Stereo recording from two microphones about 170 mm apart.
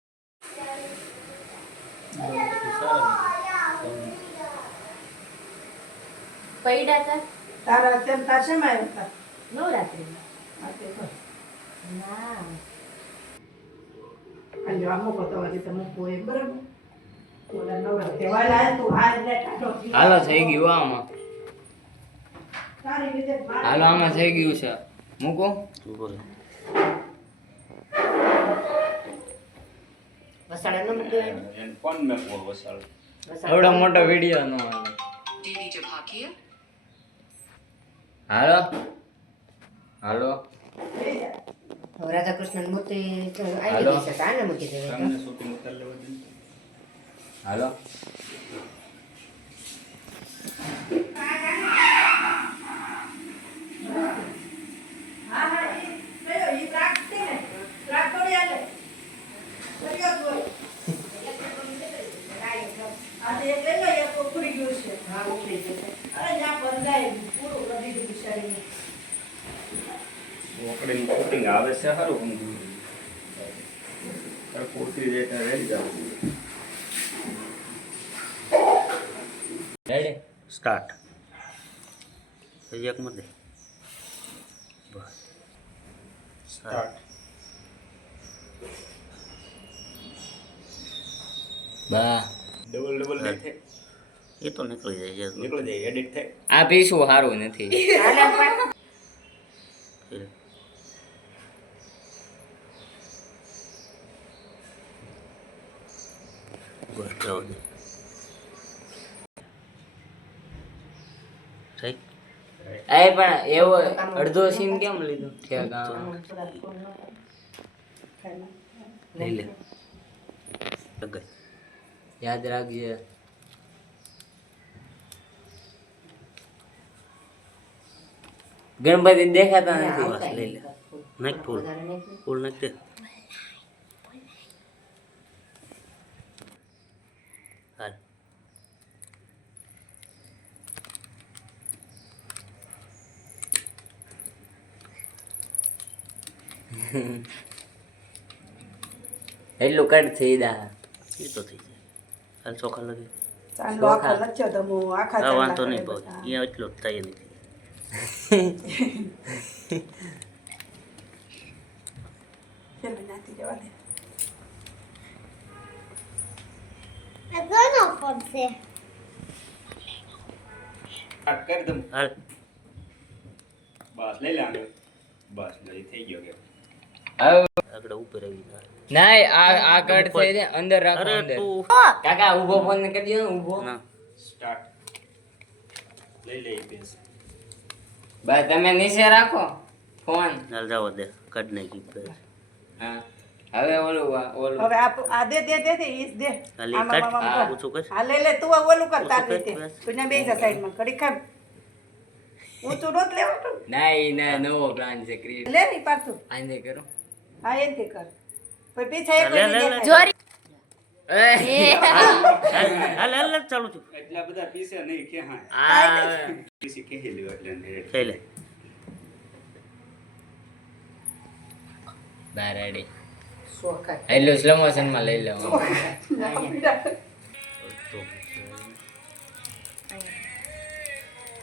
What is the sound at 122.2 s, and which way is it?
Speech, 20° right (ahead or behind).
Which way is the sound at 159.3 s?
20° right (ahead or behind).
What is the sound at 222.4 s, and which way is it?
A man's voice, 85° left.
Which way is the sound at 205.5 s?
5° left (ahead or behind).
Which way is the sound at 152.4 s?
5° left (ahead or behind).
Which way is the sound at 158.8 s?
Centre (ahead or behind).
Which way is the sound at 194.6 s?
10° left (ahead or behind).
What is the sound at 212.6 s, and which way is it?
A woman's voice, 10° left (ahead or behind).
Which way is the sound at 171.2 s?
60° left (ahead or behind).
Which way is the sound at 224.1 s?
85° left.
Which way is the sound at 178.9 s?
60° left (ahead or behind).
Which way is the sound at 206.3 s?
70° left (ahead or behind).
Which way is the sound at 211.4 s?
10° right (ahead or behind).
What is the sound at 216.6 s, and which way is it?
Speech, 55° left (ahead or behind).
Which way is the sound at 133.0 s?
70° left (ahead or behind).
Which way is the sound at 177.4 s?
5° left (ahead or behind).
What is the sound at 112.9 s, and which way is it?
Speech, 25° right (ahead or behind).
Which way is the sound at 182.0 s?
30° left (ahead or behind).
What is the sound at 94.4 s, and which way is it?
Speech, 5° left (ahead or behind).